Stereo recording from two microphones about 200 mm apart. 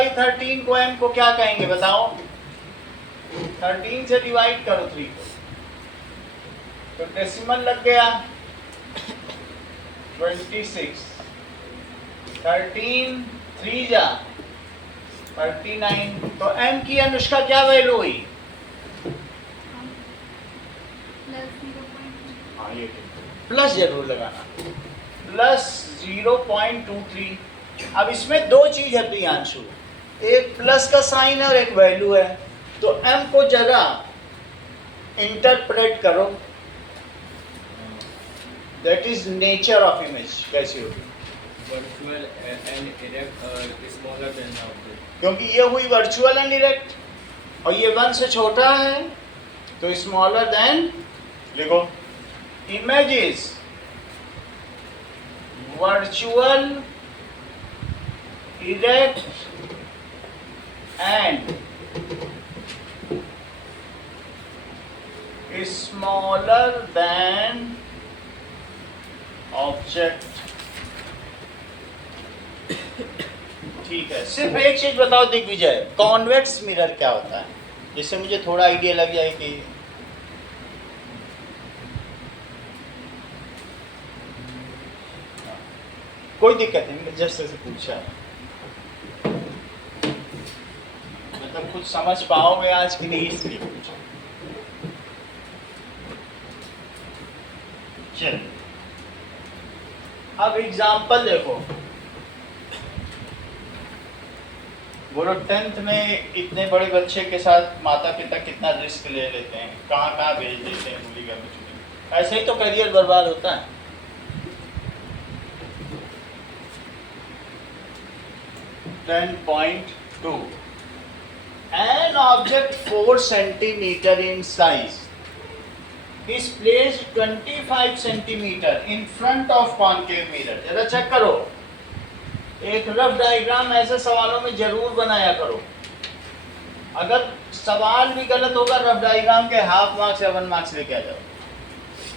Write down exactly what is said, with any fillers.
Thirteen को m को क्या कहेंगे बताओ? थर्टीन से डिवाइड करो थ्री को, तो डेसिमल लग गया ट्वेंटी सिक्स, थर्टीन थ्री जा थर्टी नाइन। तो m की अनुष्का क्या वैल्यू हुई? हाँ ये प्लस जरूर लगाना, plus zero point two three. अब इसमें दो चीज है प्रियांशु, एक प्लस का साइन है और एक वैल्यू है। तो m को जरा इंटरप्रेट करो, that is nature of image. कैसी होगी? Virtual and erect smaller than object, क्योंकि ये हुई वर्चुअल एंड इरेक्ट और ये वन से छोटा है तो स्मॉलर देन। लिखो image is virtual erect and smaller than object. ठीक है, सिर्फ एक चीज बताओ दिग्विजय, कॉन्वेक्स मिरर क्या होता है, जिससे मुझे थोड़ा आइडिया लग जाए कि कोई दिक्कत नहीं, जस्ट से पूछा, मतलब कुछ समझ पाओगे आज की नहीं इसलिए पूछा। चल अब एग्जाम्पल देखो, बोलो टेंथ में इतने बड़े बच्चे के साथ माता पिता कितना रिस्क ले लेते हैं, कहाँ कहाँ भेज देते हैं मूली का कुछ, ऐसे ही तो करियर बर्बाद होता है। Ten point two, an object four centimetre in size is placed twenty-five centimeter in front of concave mirror। जरा चेक करो, एक रफ डायग्राम ऐसे सवालों में जरूर बनाया करो। अगर सवाल भी गलत होगा रफ डायग्राम के हाफ मार्क्स या वन मार्क्स लेके आ जाओ।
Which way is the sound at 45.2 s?
15° left (ahead or behind).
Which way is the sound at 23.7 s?
20° left (ahead or behind).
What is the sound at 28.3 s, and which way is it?
A man's voice, 10° left (ahead or behind).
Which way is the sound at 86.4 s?
25° right (ahead or behind).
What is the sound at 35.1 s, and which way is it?
A man's voice, 15° left (ahead or behind).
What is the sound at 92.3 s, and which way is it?
A man's voice, 25° left (ahead or behind).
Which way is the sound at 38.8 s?
15° left (ahead or behind).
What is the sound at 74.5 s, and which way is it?
A man's voice, 5° left (ahead or behind).